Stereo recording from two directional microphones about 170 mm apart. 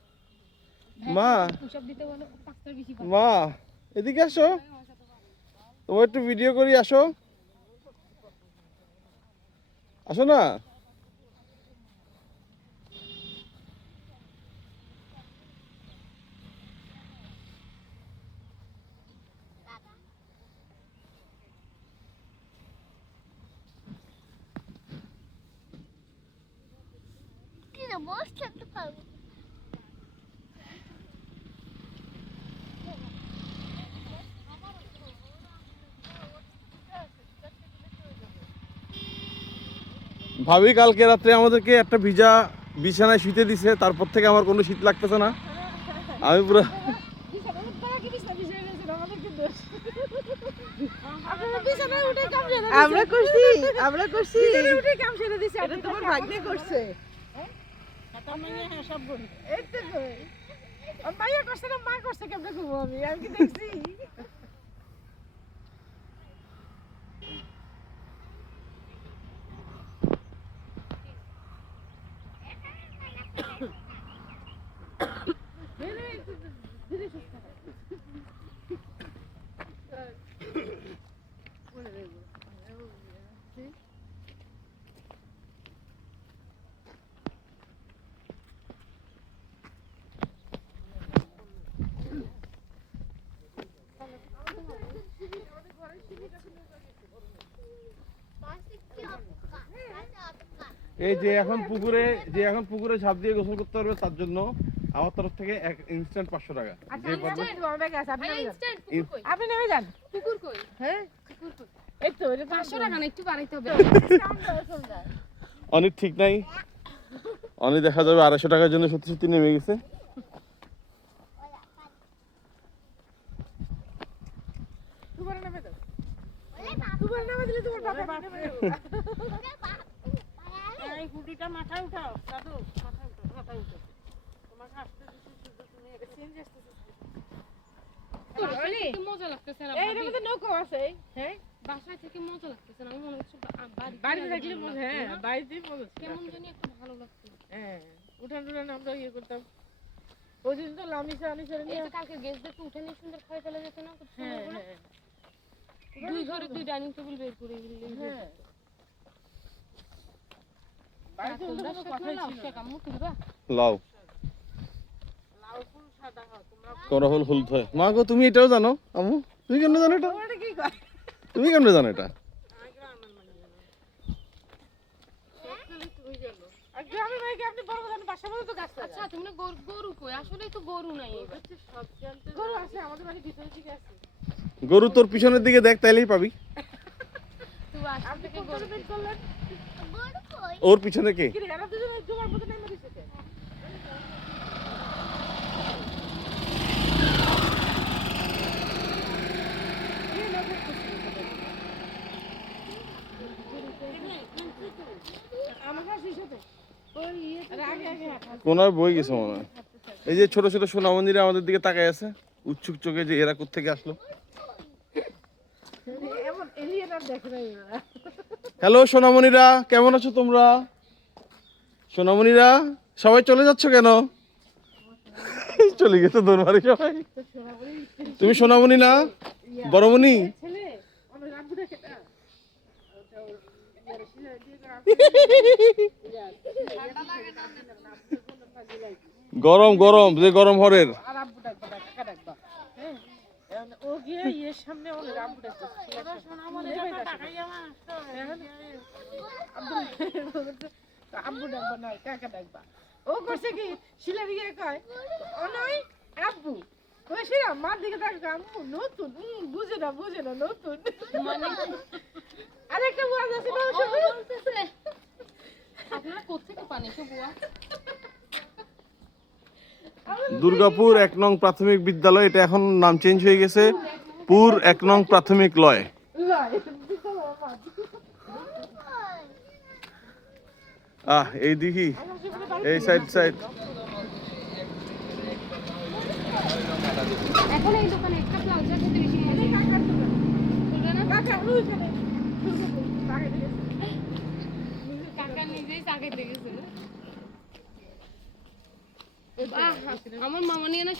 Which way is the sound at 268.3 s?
45° left (ahead or behind).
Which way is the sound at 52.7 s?
5° right (ahead or behind).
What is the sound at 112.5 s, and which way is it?
Speech, 20° left (ahead or behind).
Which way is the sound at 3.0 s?
20° left (ahead or behind).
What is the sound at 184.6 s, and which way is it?
Speech, 20° left (ahead or behind).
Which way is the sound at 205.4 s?
35° left (ahead or behind).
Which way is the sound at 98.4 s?
5° left (ahead or behind).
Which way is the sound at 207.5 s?
35° left (ahead or behind).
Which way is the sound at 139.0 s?
65° left (ahead or behind).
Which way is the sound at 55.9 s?
5° right (ahead or behind).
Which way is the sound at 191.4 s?
5° right (ahead or behind).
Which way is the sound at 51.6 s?
25° left (ahead or behind).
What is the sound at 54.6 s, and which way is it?
Speech, 10° left (ahead or behind).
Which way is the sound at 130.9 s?
5° left (ahead or behind).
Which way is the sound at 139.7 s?
40° left (ahead or behind).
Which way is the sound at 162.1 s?
5° left (ahead or behind).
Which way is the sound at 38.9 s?
50° left (ahead or behind).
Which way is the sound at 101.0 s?
35° left (ahead or behind).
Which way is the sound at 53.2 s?
30° left (ahead or behind).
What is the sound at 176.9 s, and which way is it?
Speech, 5° right (ahead or behind).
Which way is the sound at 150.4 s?
5° right (ahead or behind).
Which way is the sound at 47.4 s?
30° right (ahead or behind).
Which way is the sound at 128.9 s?
20° left (ahead or behind).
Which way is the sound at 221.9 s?
35° left (ahead or behind).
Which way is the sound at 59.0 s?
75° left (ahead or behind).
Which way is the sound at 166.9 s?
30° left (ahead or behind).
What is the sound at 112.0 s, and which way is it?
Speech, 30° right (ahead or behind).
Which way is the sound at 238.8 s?
10° left (ahead or behind).